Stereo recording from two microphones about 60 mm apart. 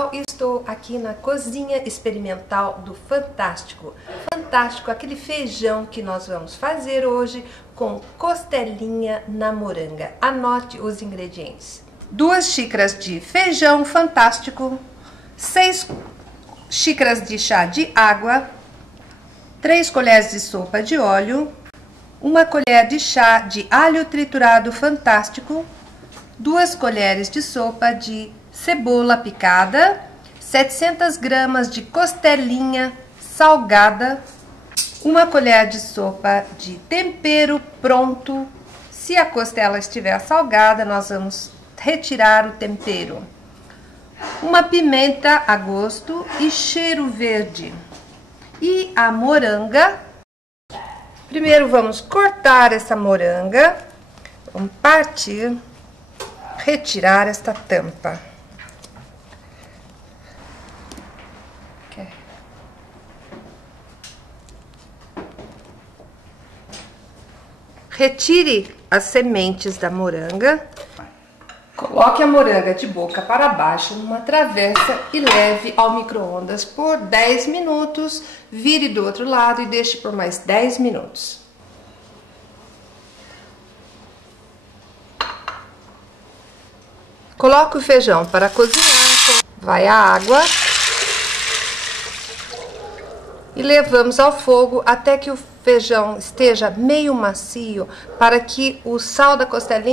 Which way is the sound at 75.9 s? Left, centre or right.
Left.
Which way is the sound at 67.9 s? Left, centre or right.
Centre.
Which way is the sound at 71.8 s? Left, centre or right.
Left.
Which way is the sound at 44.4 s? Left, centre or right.
Centre.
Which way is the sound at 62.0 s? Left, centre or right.
Centre.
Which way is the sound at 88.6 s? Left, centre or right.
Centre.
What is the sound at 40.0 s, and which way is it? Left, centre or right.
A woman's voice, centre.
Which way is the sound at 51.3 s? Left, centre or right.
Centre.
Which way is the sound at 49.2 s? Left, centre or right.
Centre.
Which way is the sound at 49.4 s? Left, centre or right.
Centre.